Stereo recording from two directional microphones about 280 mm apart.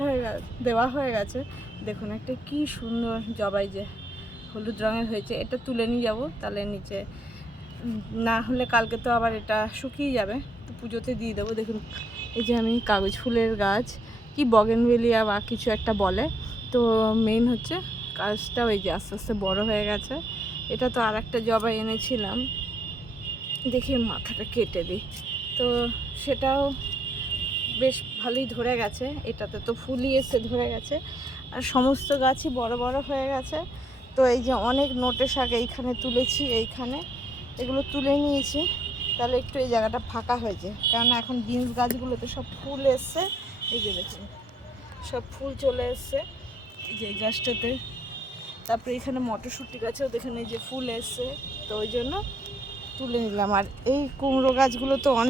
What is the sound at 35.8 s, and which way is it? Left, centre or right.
Speech, centre.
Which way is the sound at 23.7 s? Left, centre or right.
Centre.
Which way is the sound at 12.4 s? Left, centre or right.
Centre.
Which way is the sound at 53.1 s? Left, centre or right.
Centre.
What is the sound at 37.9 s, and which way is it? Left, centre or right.
Speech, centre.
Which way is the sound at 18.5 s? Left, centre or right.
Centre.